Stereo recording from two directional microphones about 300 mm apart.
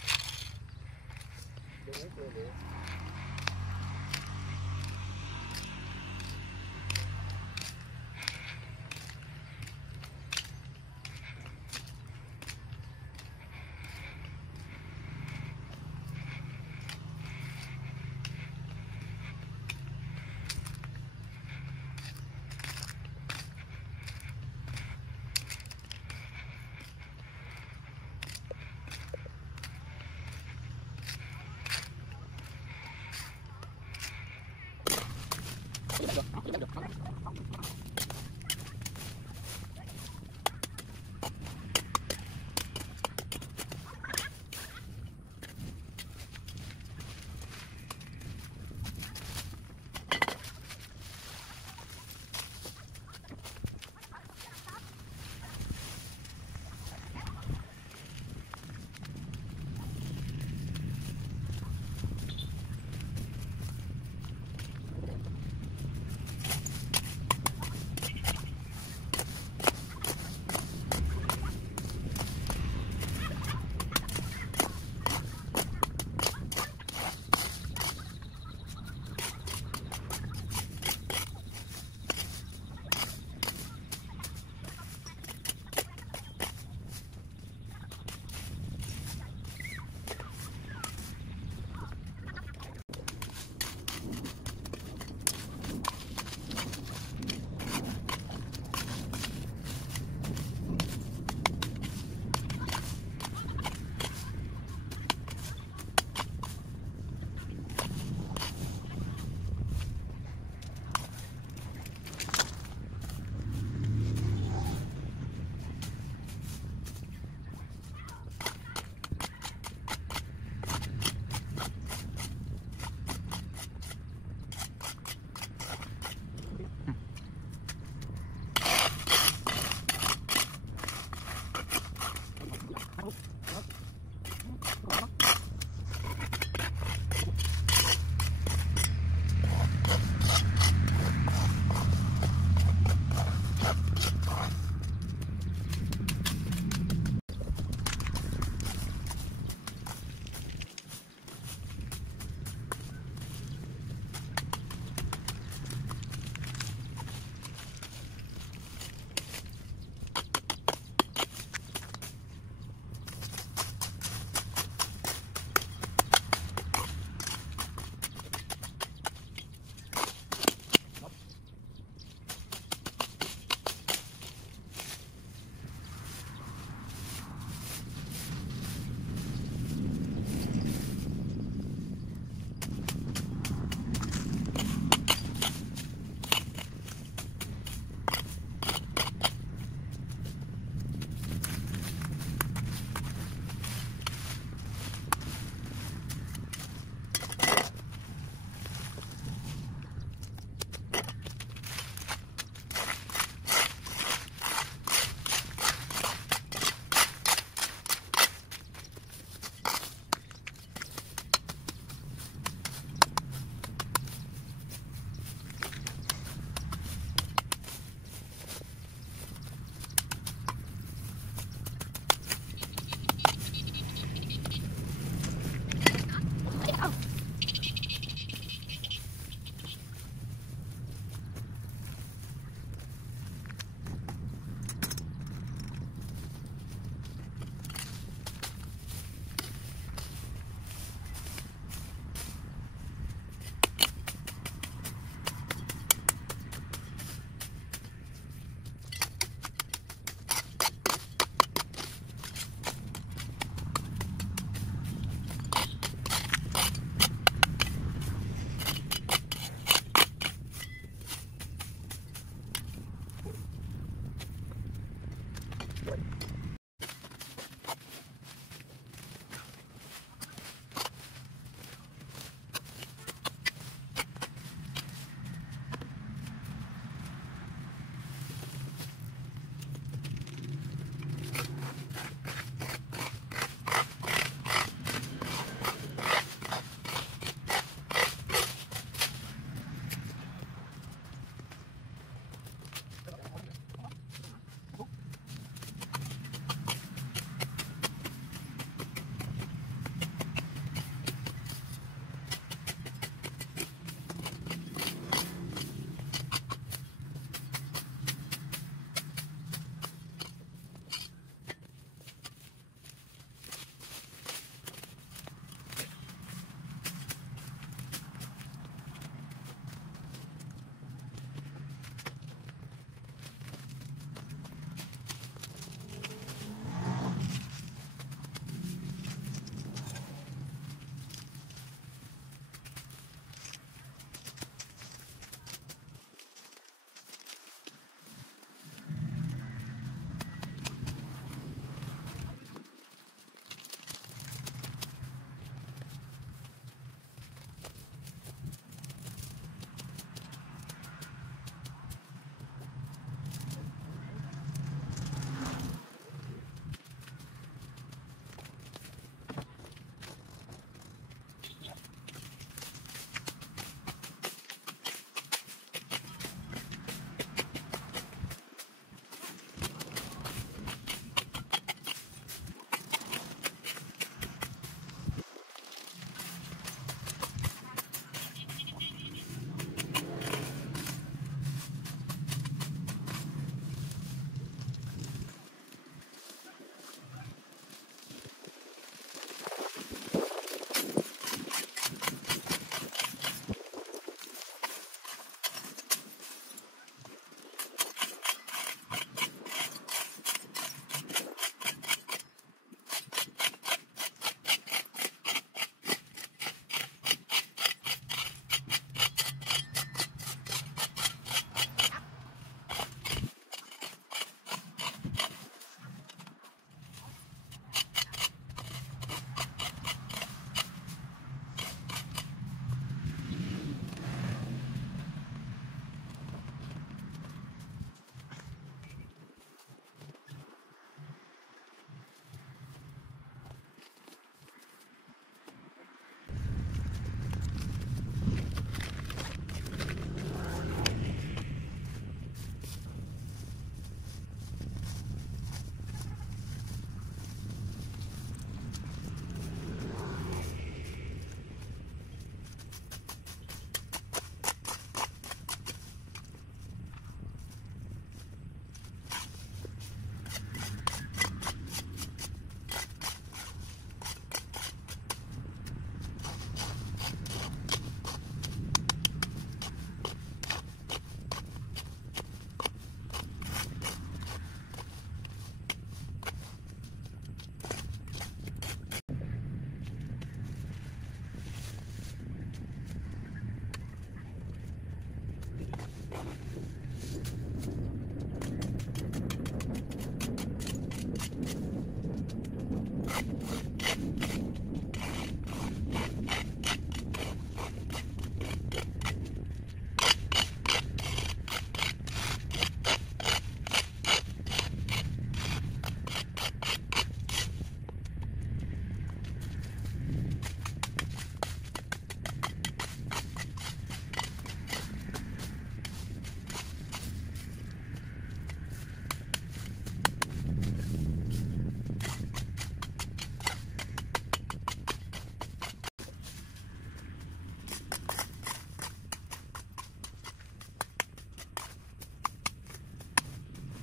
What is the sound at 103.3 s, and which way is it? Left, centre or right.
Horse, centre.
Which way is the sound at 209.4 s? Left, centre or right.
Centre.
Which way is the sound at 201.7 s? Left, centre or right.
Centre.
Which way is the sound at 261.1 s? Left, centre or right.
Centre.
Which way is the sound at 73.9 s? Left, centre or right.
Centre.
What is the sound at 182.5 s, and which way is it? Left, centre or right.
Clip-clop, centre.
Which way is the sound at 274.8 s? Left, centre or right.
Centre.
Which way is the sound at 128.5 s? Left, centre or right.
Centre.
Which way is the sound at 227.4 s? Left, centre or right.
Right.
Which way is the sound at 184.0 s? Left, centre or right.
Centre.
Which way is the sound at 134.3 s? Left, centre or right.
Centre.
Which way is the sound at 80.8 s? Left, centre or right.
Centre.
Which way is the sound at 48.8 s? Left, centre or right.
Centre.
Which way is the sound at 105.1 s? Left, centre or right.
Centre.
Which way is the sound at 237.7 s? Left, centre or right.
Centre.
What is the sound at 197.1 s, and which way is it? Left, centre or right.
Dishes, centre.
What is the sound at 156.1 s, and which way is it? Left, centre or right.
Horse, centre.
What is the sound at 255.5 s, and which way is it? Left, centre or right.
Mechanisms, centre.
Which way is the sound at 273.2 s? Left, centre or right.
Centre.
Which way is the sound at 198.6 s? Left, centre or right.
Centre.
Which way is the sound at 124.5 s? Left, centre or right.
Centre.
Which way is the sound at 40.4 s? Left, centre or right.
Centre.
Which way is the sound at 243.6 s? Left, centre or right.
Centre.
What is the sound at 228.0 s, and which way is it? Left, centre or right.
Music, right.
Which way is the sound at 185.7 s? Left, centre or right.
Centre.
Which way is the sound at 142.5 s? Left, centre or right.
Centre.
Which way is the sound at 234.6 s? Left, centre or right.
Centre.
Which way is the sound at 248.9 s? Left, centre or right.
Centre.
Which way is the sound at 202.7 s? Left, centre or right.
Centre.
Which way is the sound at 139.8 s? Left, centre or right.
Centre.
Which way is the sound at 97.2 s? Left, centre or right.
Centre.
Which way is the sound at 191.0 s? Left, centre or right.
Centre.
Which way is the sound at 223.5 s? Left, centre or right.
Left.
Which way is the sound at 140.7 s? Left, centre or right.
Left.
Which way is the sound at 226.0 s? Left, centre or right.
Left.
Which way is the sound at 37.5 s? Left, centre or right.
Centre.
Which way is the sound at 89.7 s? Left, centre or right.
Centre.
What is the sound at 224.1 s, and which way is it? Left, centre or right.
Vehicle, left.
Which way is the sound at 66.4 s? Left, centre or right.
Centre.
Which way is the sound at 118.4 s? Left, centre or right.
Centre.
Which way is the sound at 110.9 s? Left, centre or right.
Centre.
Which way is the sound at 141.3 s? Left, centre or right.
Centre.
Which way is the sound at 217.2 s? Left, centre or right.
Centre.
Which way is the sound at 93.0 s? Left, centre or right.
Centre.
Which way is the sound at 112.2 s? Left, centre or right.
Left.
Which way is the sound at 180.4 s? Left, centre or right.
Right.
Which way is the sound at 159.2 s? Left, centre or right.
Centre.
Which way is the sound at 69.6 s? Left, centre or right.
Centre.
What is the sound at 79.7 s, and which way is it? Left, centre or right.
Dog, centre.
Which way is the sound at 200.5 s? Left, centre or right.
Centre.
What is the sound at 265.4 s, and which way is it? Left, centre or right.
Mechanisms, centre.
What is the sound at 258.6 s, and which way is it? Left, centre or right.
Scissors, centre.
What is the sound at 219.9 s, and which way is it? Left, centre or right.
Clip-clop, centre.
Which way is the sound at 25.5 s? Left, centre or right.
Centre.